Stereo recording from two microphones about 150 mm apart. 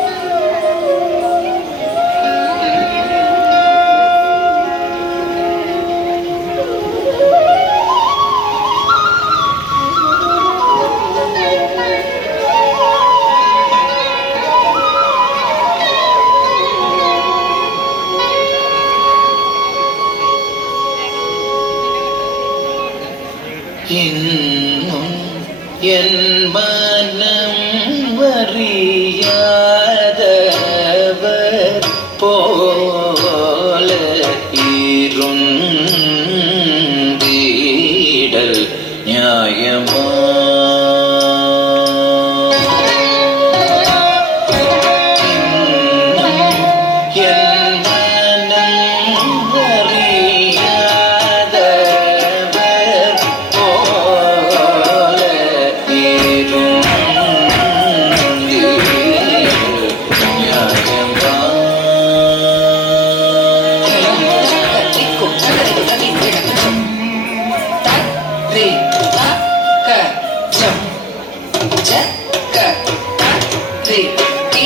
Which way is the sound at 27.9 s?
30° right (ahead or behind).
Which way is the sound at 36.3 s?
30° right (ahead or behind).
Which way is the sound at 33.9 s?
30° right (ahead or behind).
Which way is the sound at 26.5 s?
30° right (ahead or behind).